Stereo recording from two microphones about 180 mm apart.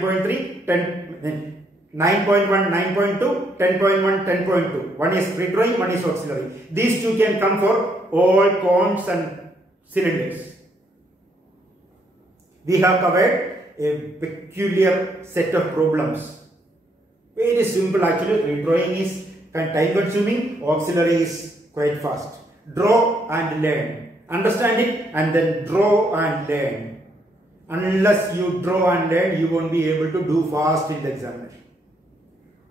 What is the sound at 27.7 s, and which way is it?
Speech, 10° right (ahead or behind).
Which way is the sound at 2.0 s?
15° right (ahead or behind).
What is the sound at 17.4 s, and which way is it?
A man's voice, 10° right (ahead or behind).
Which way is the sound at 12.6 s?
15° right (ahead or behind).